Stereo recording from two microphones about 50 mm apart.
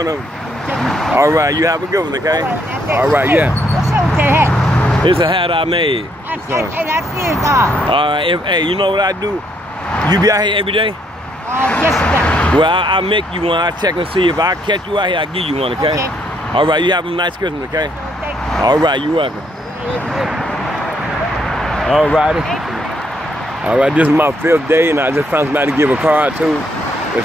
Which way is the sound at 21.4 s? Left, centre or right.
Centre.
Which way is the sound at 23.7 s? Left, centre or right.
Right.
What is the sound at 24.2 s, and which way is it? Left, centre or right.
Speech, right.